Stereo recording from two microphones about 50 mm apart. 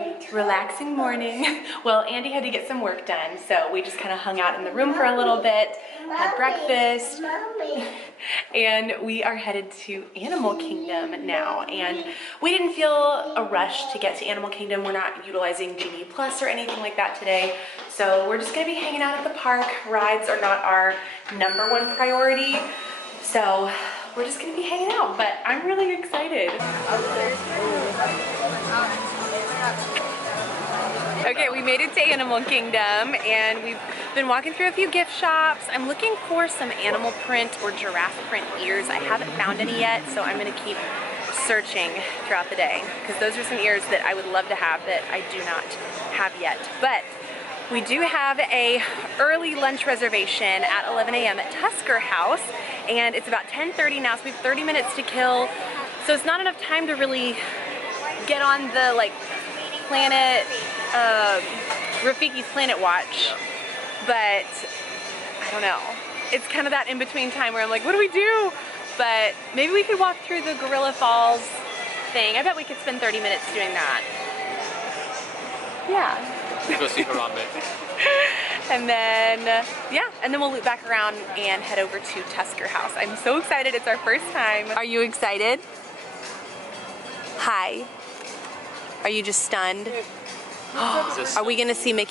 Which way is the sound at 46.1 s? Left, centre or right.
Centre.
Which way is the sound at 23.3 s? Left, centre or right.
Centre.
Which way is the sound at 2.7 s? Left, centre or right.
Left.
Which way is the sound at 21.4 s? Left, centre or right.
Centre.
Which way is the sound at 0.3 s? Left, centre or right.
Centre.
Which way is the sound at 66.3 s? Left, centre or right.
Centre.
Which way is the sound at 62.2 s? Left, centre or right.
Centre.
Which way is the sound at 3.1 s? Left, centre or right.
Centre.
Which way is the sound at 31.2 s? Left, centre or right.
Centre.